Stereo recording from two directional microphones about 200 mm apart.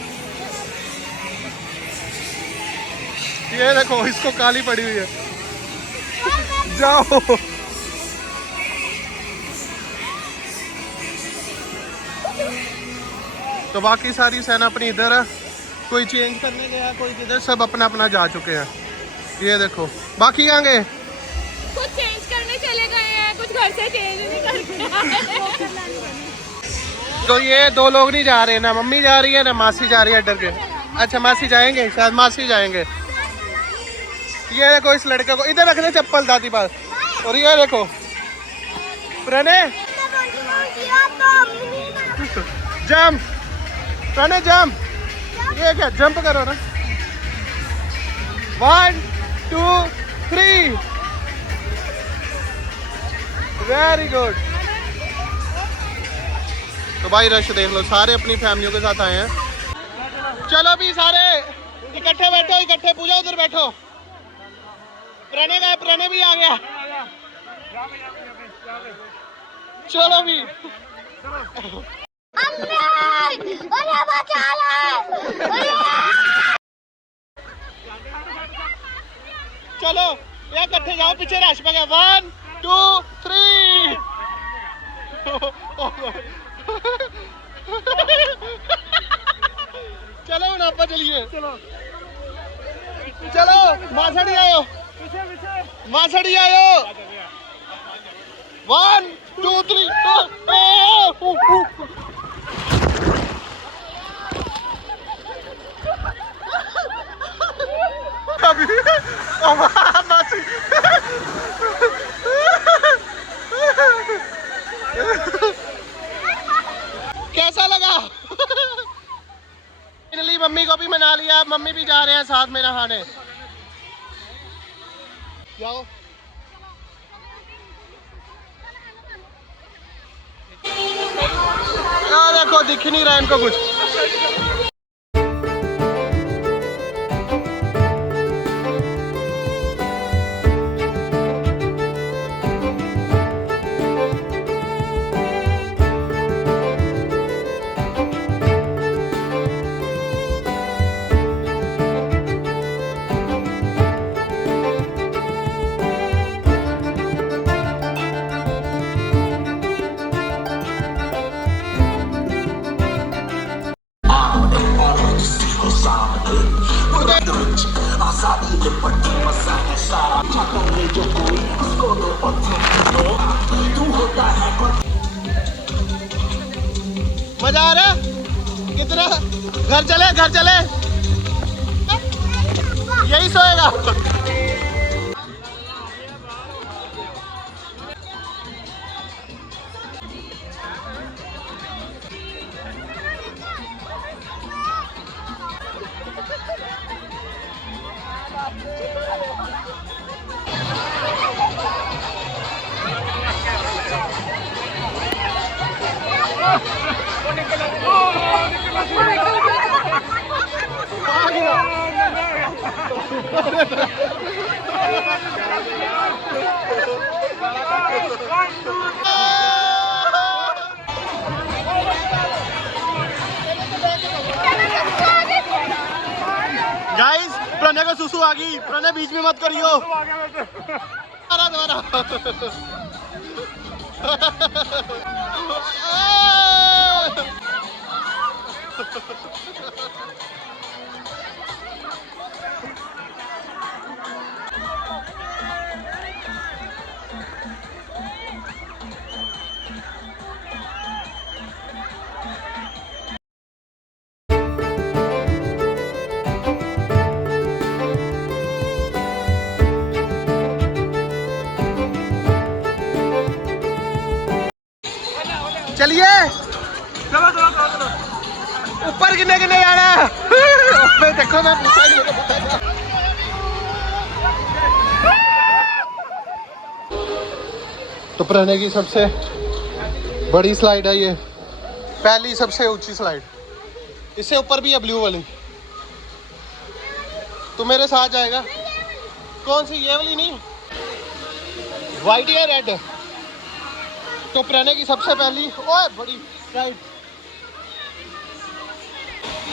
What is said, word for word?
ये देखो इसको काली पड़ी हुई है। जाओ तो बाकी सारी सेना अपनी इधर है, कोई चेंज करने गया, कोई किधर, सब अपना अपना जा चुके हैं। ये देखो बाकी कहाँ गए? कुछ चेंज करने चले गए हैं, कुछ घर से चेंज नहीं करके। तो ये दो लोग नहीं जा रहे, ना मम्मी जा रही है ना मासी जा रही है डर के। अच्छा मासी जाएंगे, शायद मासी जाएंगे। ये देखो इस लड़के को इधर रखने चप्पल दादी पास। और ये देखो प्रणय जंप, प्रणय जंप, ये क्या जंप करो ना। One two three, very good. तो भाई रश देख लो, सारे अपनी फैमिलियों के साथ आए हैं। चलो भी सारे इकट्ठे बैठो, इकट्ठे पूजा उधर बैठो। प्रणय का प्रणय भी आ गया। चलो भी चलो ये इकट्ठे जाओ, पीछे रश पे गया। One two three. चलो आप चलिए, चलो चलो मासड़ी आयो, मासड़ी आयो। One two three. अभी मासी कैसा लगा? फाइनली मम्मी को भी मना लिया, मम्मी भी जा रहे हैं साथ में नहाने। जाओ देखो दिख नहीं रहा इनको कुछ। मजा आ रहा? कितना? घर चले, घर चले, यही सोएगा। गाइस प्रणय को सुसु आ गई, प्रणय बीच में मत करियो। दोबारा चलिए, चलो चलो चलो ऊपर किन्ने किन्ने जाना है? देखो मैं पूछा ही नहीं, पता तो प्रणय की सबसे बड़ी स्लाइड है ये, पहली सबसे ऊंची स्लाइड। इससे ऊपर भी है ब्लू वाली। तू मेरे साथ जाएगा? कौन सी? ये वाली नहीं, वाइट या रेड? तो प्रणय की सबसे पहली ओए बड़ी स्लाइड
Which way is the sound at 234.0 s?
10° left (ahead or behind).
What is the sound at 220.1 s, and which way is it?
Music, 5° left (ahead or behind).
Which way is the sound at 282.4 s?
20° left (ahead or behind).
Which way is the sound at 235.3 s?
15° left (ahead or behind).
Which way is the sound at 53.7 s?
15° right (ahead or behind).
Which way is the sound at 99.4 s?
40° left (ahead or behind).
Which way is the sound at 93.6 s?
45° left (ahead or behind).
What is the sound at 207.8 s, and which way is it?
Chatter, 5° left (ahead or behind).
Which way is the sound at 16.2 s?
40° left (ahead or behind).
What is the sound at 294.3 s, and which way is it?
Speech, 40° left (ahead or behind).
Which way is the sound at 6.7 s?
15° left (ahead or behind).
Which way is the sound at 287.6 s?
15° left (ahead or behind).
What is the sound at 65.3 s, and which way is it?
A man's voice, 30° left (ahead or behind).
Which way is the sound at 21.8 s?
30° left (ahead or behind).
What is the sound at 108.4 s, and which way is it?
Snicker, 10° left (ahead or behind).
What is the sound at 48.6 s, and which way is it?
Speech, 20° right (ahead or behind).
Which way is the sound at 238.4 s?
15° left (ahead or behind).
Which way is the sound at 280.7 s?
25° right (ahead or behind).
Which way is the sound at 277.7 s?
5° right (ahead or behind).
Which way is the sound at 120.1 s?
5° left (ahead or behind).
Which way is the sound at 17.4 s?
20° left (ahead or behind).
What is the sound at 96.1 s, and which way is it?
A man's voice, 40° left (ahead or behind).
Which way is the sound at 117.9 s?
25° left (ahead or behind).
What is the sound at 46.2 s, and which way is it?
Speech, 15° right (ahead or behind).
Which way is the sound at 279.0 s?
5° right (ahead or behind).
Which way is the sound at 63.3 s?
20° left (ahead or behind).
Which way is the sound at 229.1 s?
20° left (ahead or behind).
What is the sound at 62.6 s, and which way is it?
Speech, 35° left (ahead or behind).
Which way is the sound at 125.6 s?
20° left (ahead or behind).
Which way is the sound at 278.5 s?
25° right (ahead or behind).